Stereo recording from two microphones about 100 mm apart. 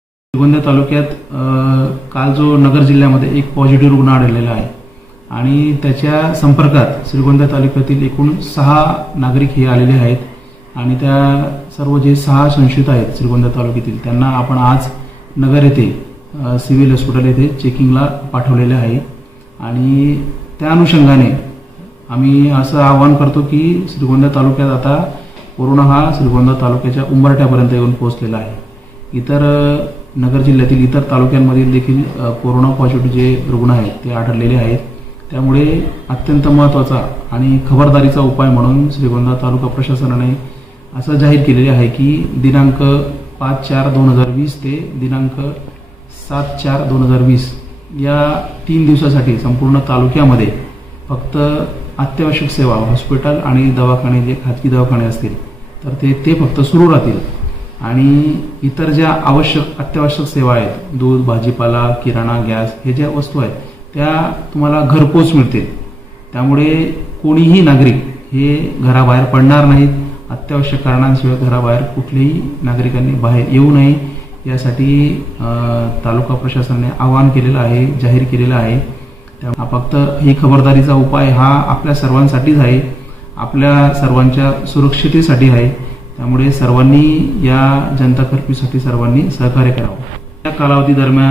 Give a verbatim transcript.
श्रीगोंदा तालुक्यात काल जो नगर जिल्ह्यामध्ये एक पॉझिटिव्ह रुग्ण आढळलेला आहे आणि त्याच्या संपर्कात श्रीगोंदा तालुक्यातील एकूण सहा नागरिक हे आलेले आहेत आणि त्या सर्व जे सहा संशयित आहेत श्रीगोंदा तालुक्यातील त्यांना आपण आज नगर येथे सिव्हिल हॉस्पिटल येथे चेकिंगला पाठवलेले आहे आणि त्या अनुषंगाने आम्ही असं आवाहन करतो की श्रीगोंदा तालुक्यात आता कोरोना हा श्रीगोंदा तालुक्याच्या उंबरठ्यापर्यंत येऊन पोहोचलेला आहे। इतर नगर जिल्ह्यातील इतर तालुक्यांमधील देखील कोरोना पॉझिटिव्ह जे रुग्ण आहेत ते आढळलेले आहेत। त्यामुळे अत्यंत महत्त्वाचा आणि खबरदारीचा उपाय म्हणून श्रीगोंदा तालुका प्रशासनाने असं जाहीर केलेले आहे की दिनांक पाच चार दोन हजार वीस ते दिनांक सात चार दोन हजार वीस या तीन दिवसासाठी संपूर्ण तालुक्यामध्ये फक्त अत्यावश्यक सेवा हॉस्पिटल आणि दवाखाने जे खाजगी दवाखाने असतील तर ते ते फक्त सुरू राहतील आणि इतर ज्या आवश्यक अत्यावश्यक सेवा आहेत दूध भाजीपाला किराणा गॅस हे ज्या वस्तू आहेत त्या तुम्हाला घरपोच मिळतील। त्यामुळे कोणीही नागरिक हे घराबाहेर पडणार नाहीत। अत्यावश्यक कारणांशिवाय घराबाहेर कुठलेही नागरिकांनी बाहेर येऊ नये यासाठी तालुका प्रशासनाने आवाहन केलेलं आहे, जाहीर केलेलं आहे। त्या फक्त ही खबरदारीचा उपाय हा आपल्या सर्वांसाठीच आहे, आपल्या सर्वांच्या सुरक्षितेसाठी आहे। त्यामुळे सर्वांनी या जनता कर्फ्यूसाठी सर्वांनी सहकार्य करावं। या कालावधी दरम्यान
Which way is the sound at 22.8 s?
15° left (ahead or behind).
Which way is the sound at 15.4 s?
20° left (ahead or behind).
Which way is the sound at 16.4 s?
20° left (ahead or behind).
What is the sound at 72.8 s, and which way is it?
A man's voice, 20° left (ahead or behind).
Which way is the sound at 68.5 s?
20° left (ahead or behind).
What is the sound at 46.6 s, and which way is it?
A man's voice, 15° left (ahead or behind).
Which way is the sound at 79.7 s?
20° left (ahead or behind).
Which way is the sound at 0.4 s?
15° left (ahead or behind).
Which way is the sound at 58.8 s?
20° left (ahead or behind).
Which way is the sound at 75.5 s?
15° left (ahead or behind).